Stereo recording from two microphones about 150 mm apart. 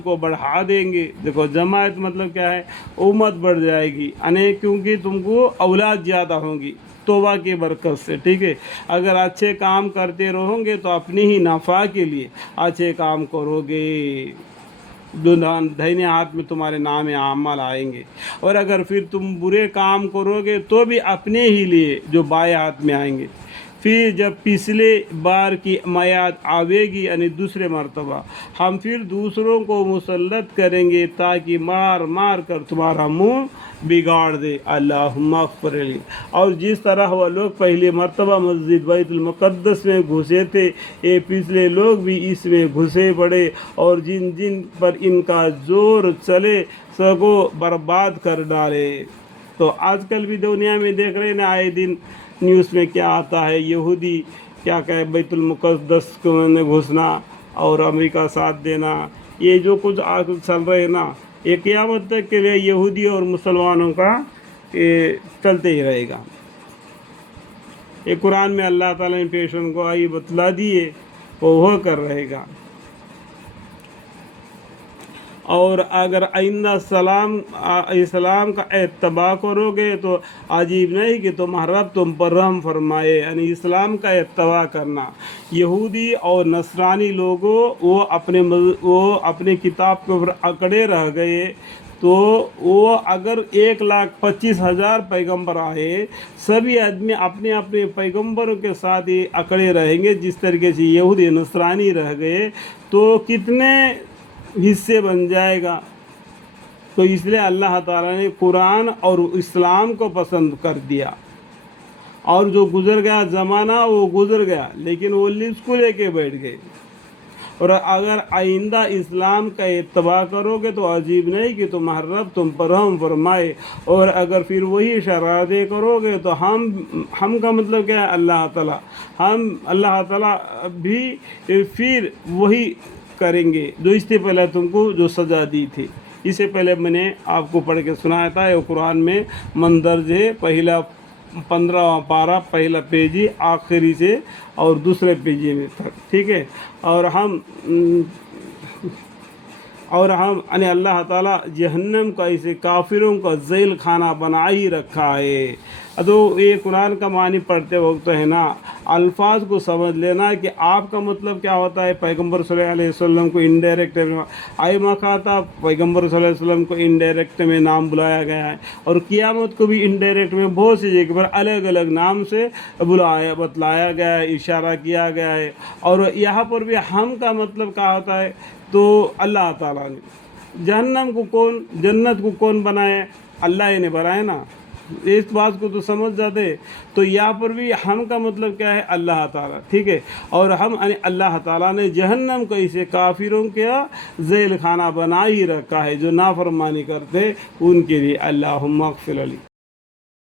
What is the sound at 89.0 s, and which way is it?
Speech, 40° left (ahead or behind).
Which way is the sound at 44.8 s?
30° left (ahead or behind).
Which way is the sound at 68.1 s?
45° left (ahead or behind).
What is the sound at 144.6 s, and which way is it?
Speech, 25° left (ahead or behind).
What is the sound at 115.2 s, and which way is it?
A man's voice, 35° left (ahead or behind).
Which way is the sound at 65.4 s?
45° left (ahead or behind).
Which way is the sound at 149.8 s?
40° left (ahead or behind).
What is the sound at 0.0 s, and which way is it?
A man's voice, 40° left (ahead or behind).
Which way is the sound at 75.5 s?
45° left (ahead or behind).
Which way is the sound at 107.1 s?
40° left (ahead or behind).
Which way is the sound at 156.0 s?
35° left (ahead or behind).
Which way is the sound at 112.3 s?
35° left (ahead or behind).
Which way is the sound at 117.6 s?
40° left (ahead or behind).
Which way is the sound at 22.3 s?
45° left (ahead or behind).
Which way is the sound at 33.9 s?
45° left (ahead or behind).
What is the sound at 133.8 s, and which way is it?
Speech, 40° left (ahead or behind).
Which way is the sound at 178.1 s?
40° left (ahead or behind).